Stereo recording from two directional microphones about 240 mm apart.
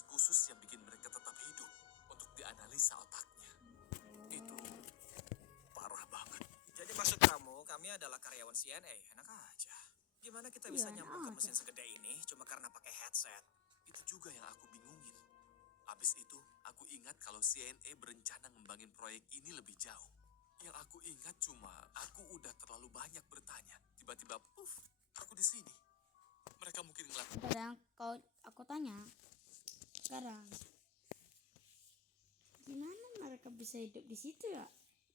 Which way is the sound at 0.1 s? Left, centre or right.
Left.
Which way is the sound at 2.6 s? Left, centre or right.
Left.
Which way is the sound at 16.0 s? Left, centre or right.
Left.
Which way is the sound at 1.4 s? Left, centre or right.
Left.